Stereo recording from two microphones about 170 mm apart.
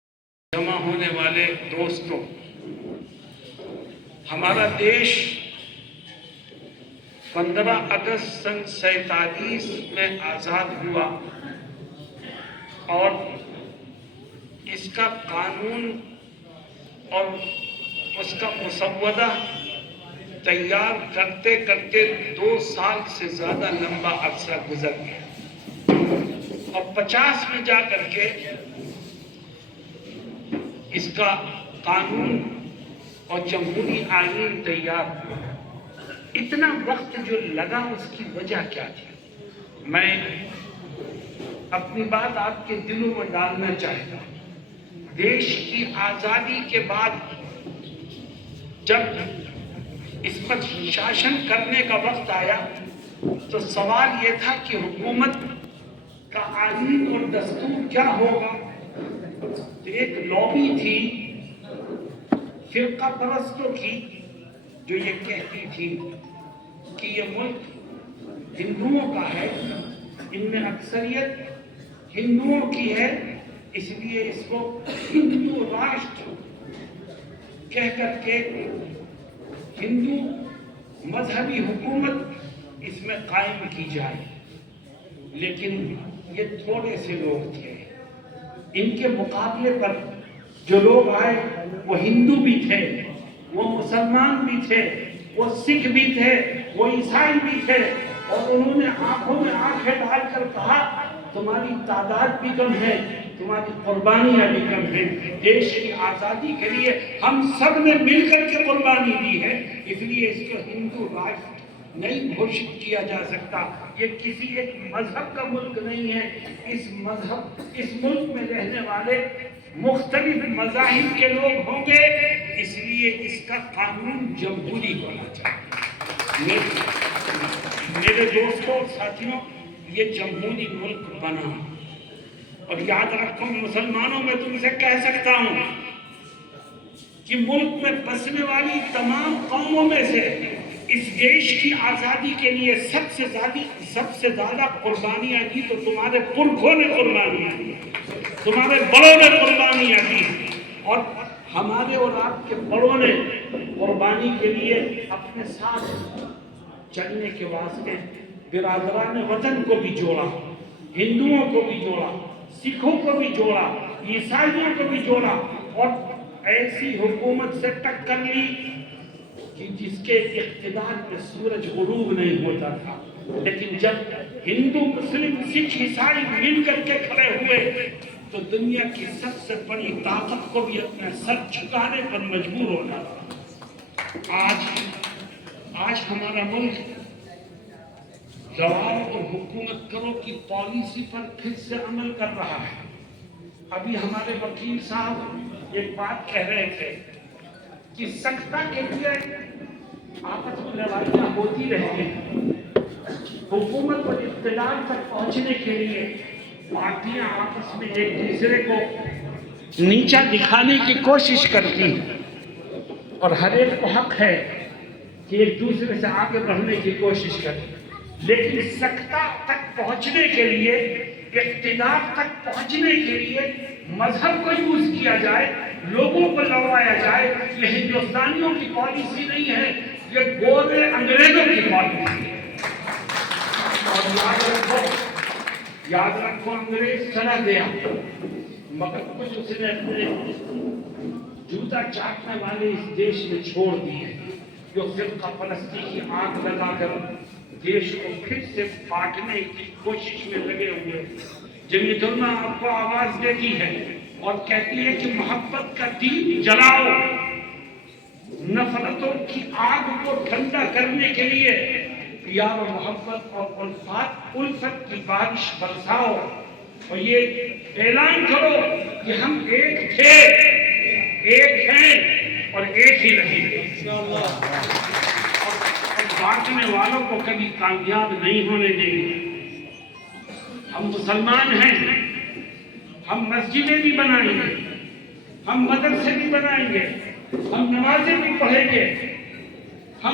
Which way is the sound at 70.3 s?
60° right (ahead or behind).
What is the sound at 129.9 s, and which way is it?
A man's voice, 55° right (ahead or behind).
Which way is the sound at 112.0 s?
50° right (ahead or behind).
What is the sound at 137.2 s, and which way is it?
A man's voice, 50° right (ahead or behind).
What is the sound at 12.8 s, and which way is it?
A man's voice, 90° right.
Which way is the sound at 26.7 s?
50° right (ahead or behind).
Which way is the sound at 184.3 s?
60° right (ahead or behind).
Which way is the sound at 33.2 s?
50° right (ahead or behind).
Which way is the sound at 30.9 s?
55° right (ahead or behind).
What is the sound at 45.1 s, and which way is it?
A man's voice, 20° right (ahead or behind).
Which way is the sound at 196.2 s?
10° left (ahead or behind).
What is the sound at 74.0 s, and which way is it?
A woman's voice, 55° right (ahead or behind).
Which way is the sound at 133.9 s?
55° right (ahead or behind).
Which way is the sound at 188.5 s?
65° right (ahead or behind).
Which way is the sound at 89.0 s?
40° right (ahead or behind).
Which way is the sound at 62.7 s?
50° right (ahead or behind).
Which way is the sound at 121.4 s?
45° right (ahead or behind).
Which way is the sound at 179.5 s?
45° right (ahead or behind).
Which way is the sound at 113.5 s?
25° right (ahead or behind).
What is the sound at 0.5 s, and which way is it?
A man's voice, 50° right (ahead or behind).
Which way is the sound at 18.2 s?
55° right (ahead or behind).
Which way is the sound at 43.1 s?
20° left (ahead or behind).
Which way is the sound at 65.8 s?
60° right (ahead or behind).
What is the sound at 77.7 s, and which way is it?
A man's voice, 55° right (ahead or behind).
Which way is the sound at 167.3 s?
45° right (ahead or behind).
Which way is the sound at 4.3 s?
50° right (ahead or behind).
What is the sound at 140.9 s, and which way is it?
A man's voice, 50° right (ahead or behind).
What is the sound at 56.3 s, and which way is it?
A woman's voice, 60° right (ahead or behind).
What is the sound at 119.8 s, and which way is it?
A man's voice, 5° right (ahead or behind).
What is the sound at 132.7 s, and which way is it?
A man's voice, 55° right (ahead or behind).